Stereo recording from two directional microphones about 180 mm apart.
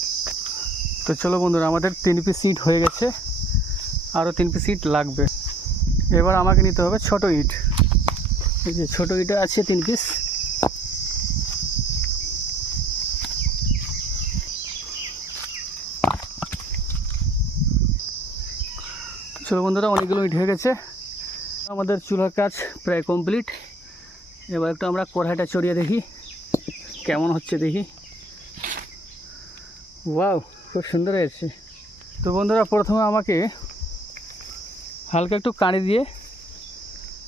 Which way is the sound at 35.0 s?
40° left (ahead or behind).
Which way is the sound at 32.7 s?
20° left (ahead or behind).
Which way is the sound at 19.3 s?
5° left (ahead or behind).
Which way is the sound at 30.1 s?
10° left (ahead or behind).